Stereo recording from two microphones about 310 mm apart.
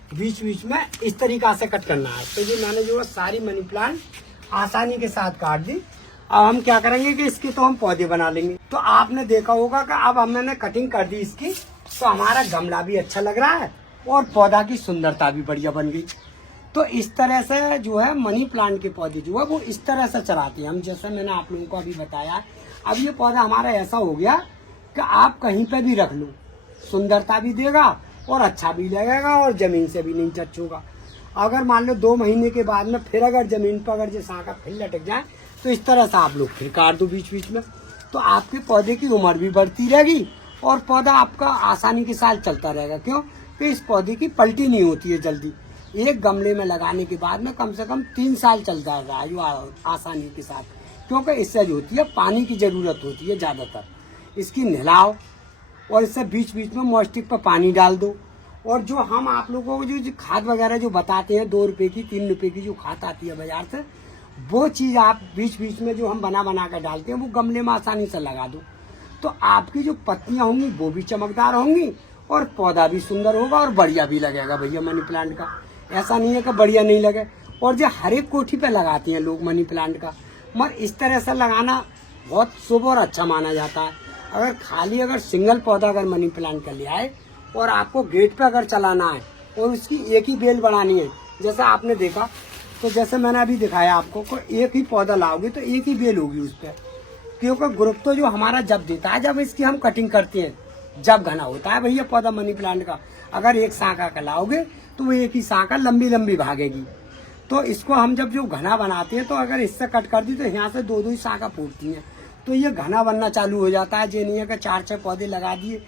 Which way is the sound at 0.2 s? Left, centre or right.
Centre.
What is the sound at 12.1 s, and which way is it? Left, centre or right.
Speech, centre.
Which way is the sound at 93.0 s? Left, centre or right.
Centre.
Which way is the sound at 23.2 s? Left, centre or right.
Centre.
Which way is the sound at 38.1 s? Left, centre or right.
Centre.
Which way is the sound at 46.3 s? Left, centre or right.
Centre.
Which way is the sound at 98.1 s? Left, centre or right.
Centre.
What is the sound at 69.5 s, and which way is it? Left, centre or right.
Speech, centre.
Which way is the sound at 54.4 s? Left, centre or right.
Centre.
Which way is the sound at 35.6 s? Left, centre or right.
Centre.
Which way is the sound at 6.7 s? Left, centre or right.
Centre.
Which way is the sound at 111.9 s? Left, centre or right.
Left.